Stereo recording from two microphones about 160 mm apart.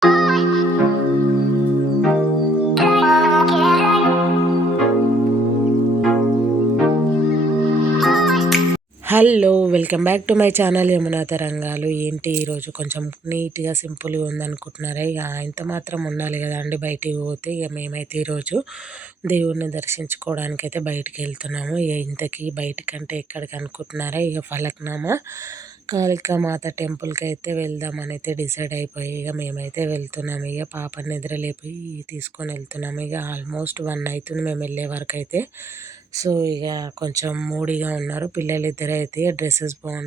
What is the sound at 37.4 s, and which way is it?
Speech, 10° right (ahead or behind).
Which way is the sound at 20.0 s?
10° right (ahead or behind).